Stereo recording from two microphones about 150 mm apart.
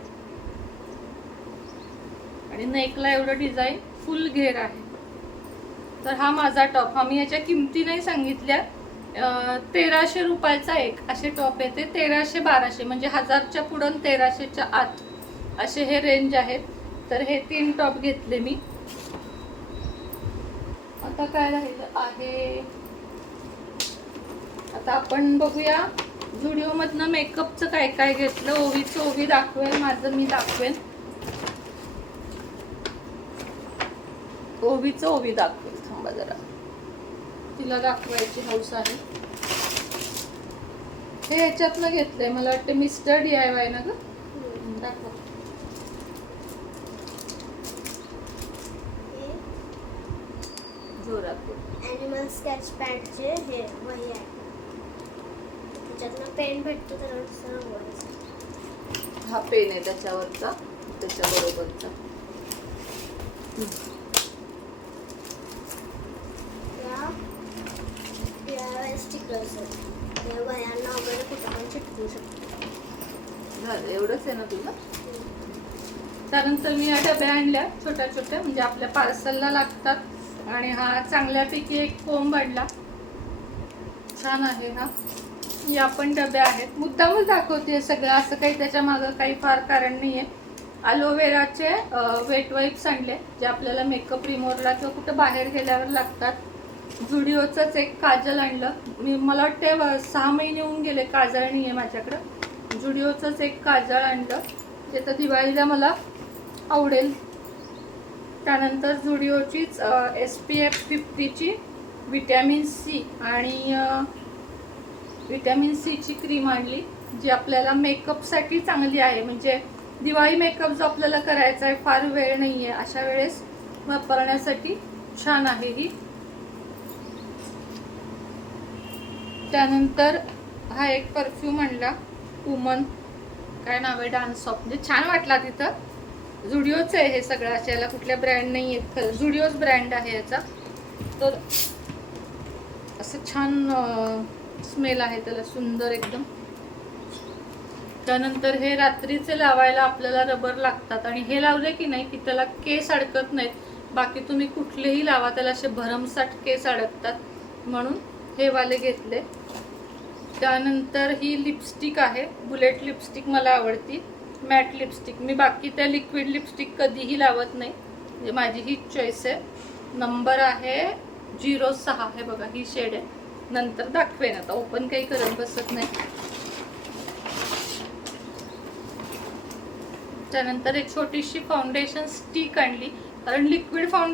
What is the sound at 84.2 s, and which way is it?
A woman's voice, 20° right (ahead or behind).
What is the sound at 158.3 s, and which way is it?
A woman's voice, 5° right (ahead or behind).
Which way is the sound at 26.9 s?
5° right (ahead or behind).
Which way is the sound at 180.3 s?
Centre (ahead or behind).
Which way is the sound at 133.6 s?
Centre (ahead or behind).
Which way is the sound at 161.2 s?
Centre (ahead or behind).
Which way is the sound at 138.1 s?
Centre (ahead or behind).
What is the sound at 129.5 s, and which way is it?
A woman's voice, 5° right (ahead or behind).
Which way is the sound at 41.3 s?
25° right (ahead or behind).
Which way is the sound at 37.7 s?
25° right (ahead or behind).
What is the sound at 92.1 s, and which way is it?
A woman's voice, 20° right (ahead or behind).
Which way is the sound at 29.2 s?
10° right (ahead or behind).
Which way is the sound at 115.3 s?
20° right (ahead or behind).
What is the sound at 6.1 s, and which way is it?
A woman's voice, centre (ahead or behind).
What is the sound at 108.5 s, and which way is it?
A woman's voice, 20° right (ahead or behind).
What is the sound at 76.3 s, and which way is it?
A woman's voice, 20° right (ahead or behind).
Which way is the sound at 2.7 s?
5° right (ahead or behind).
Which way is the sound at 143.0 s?
Centre (ahead or behind).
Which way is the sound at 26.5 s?
15° right (ahead or behind).